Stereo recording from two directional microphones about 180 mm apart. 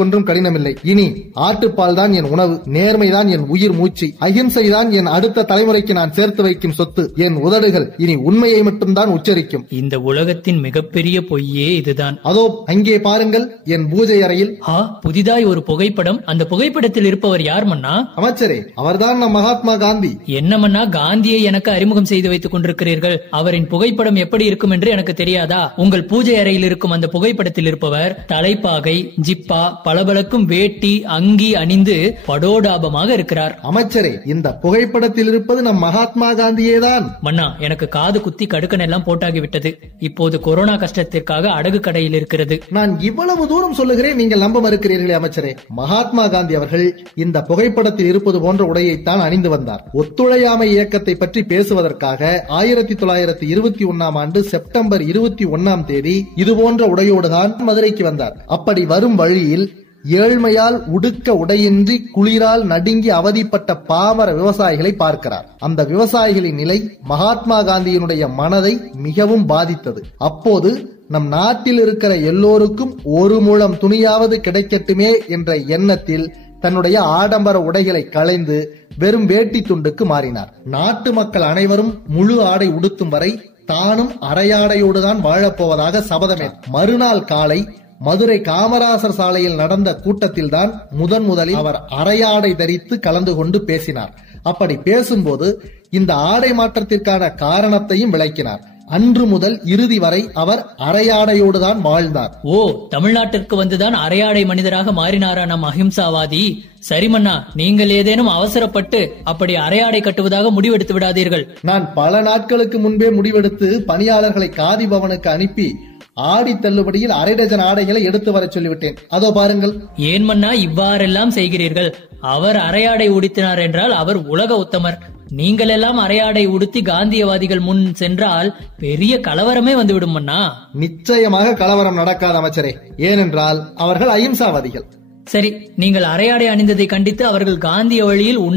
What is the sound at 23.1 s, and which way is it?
A man's voice, 35° left (ahead or behind).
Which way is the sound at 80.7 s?
45° left (ahead or behind).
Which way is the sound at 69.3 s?
15° left (ahead or behind).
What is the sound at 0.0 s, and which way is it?
Speech, 25° left (ahead or behind).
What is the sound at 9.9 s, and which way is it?
A man's voice, 45° left (ahead or behind).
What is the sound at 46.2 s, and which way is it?
A man's voice, 35° left (ahead or behind).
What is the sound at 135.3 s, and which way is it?
A woman's voice, 45° left (ahead or behind).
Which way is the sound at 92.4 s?
40° left (ahead or behind).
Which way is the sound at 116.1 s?
35° left (ahead or behind).